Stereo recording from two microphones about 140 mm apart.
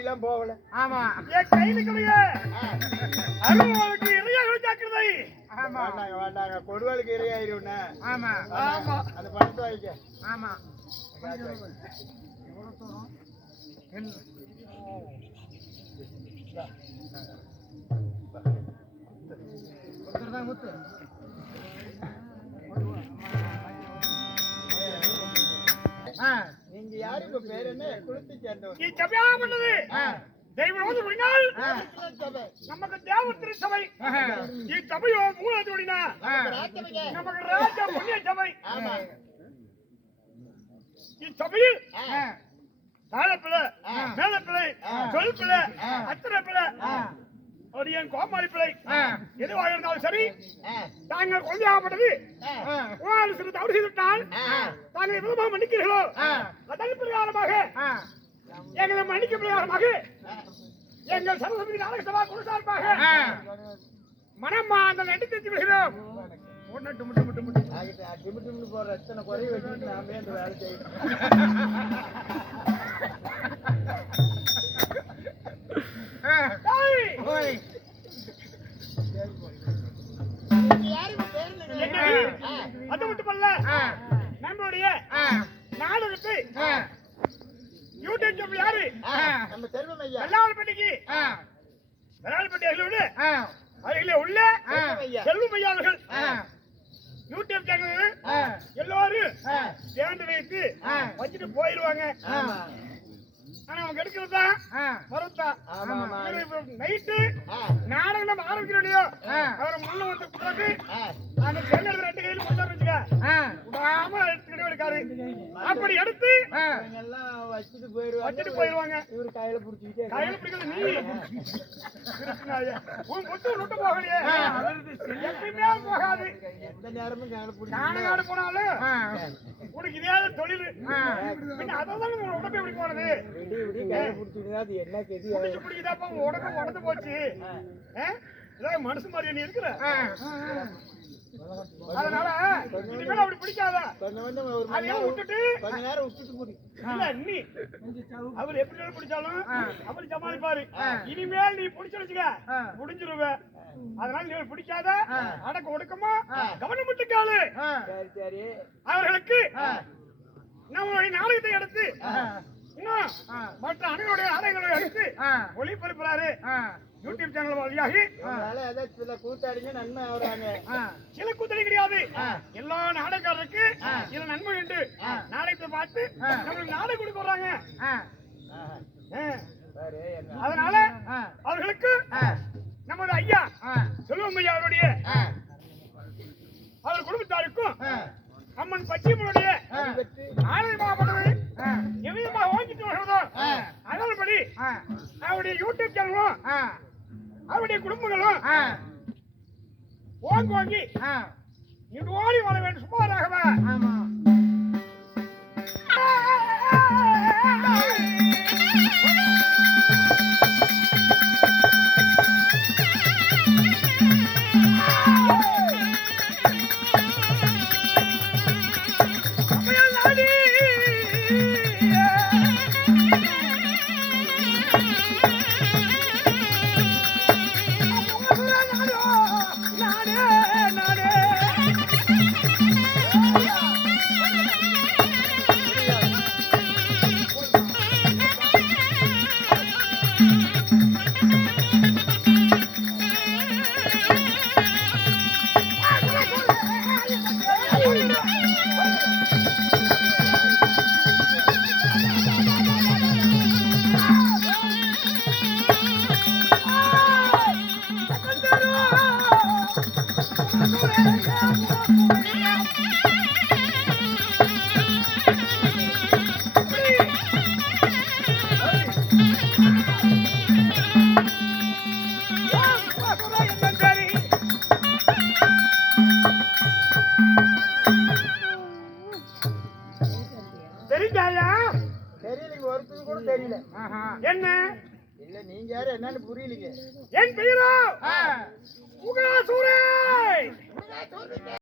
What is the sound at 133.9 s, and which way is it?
Speech, 25° left (ahead or behind).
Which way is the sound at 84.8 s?
5° left (ahead or behind).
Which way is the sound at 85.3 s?
Centre (ahead or behind).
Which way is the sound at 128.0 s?
Centre (ahead or behind).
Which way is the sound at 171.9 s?
20° left (ahead or behind).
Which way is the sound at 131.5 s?
5° right (ahead or behind).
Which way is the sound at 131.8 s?
20° left (ahead or behind).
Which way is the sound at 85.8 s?
Centre (ahead or behind).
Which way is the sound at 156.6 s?
Centre (ahead or behind).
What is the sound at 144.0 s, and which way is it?
Speech, 25° left (ahead or behind).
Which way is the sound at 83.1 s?
30° left (ahead or behind).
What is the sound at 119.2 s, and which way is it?
Speech, 30° left (ahead or behind).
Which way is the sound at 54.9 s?
20° left (ahead or behind).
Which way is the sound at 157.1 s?
Centre (ahead or behind).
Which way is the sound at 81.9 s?
25° left (ahead or behind).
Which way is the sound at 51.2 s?
15° left (ahead or behind).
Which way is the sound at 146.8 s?
Centre (ahead or behind).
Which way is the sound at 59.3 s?
5° right (ahead or behind).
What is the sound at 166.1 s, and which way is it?
Speech, 20° left (ahead or behind).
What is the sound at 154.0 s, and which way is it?
Speech, 25° left (ahead or behind).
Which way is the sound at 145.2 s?
Centre (ahead or behind).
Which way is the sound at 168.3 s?
15° left (ahead or behind).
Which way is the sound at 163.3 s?
Centre (ahead or behind).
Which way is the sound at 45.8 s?
15° left (ahead or behind).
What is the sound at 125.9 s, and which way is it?
Speech, 25° left (ahead or behind).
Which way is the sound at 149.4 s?
20° left (ahead or behind).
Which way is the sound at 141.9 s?
15° left (ahead or behind).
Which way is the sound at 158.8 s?
Centre (ahead or behind).